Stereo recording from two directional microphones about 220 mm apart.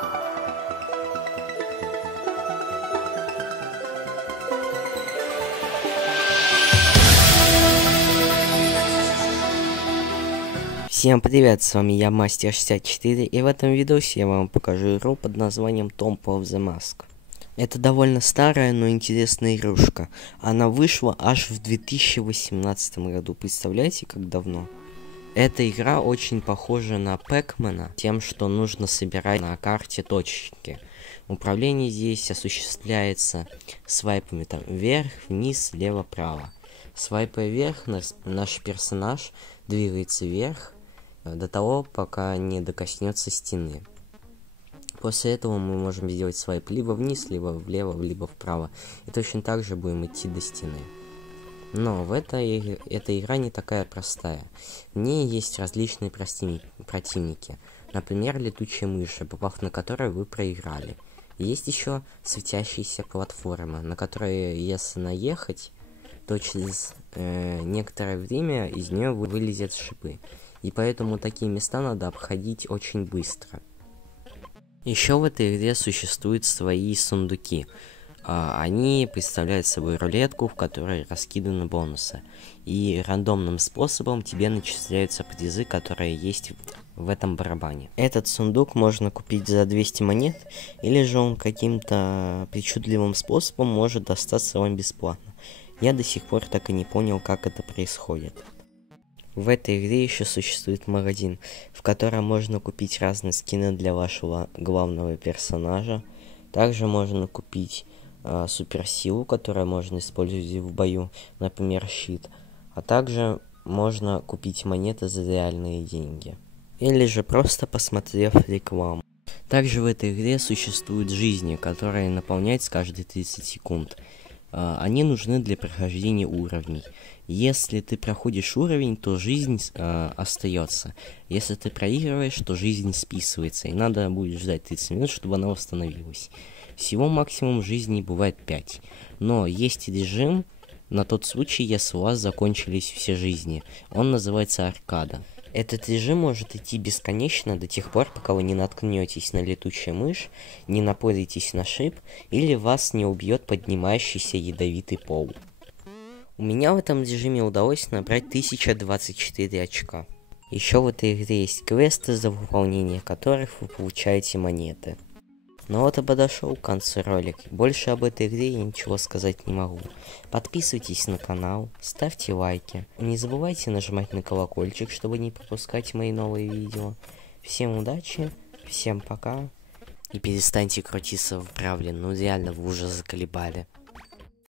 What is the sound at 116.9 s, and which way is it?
Speech, 45° left (ahead or behind).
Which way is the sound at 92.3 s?
40° left (ahead or behind).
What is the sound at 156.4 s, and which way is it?
Speech, 45° left (ahead or behind).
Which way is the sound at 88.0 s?
45° left (ahead or behind).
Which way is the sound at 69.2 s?
10° left (ahead or behind).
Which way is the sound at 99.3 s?
45° left (ahead or behind).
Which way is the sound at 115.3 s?
25° left (ahead or behind).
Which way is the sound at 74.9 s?
35° left (ahead or behind).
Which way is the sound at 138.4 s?
35° left (ahead or behind).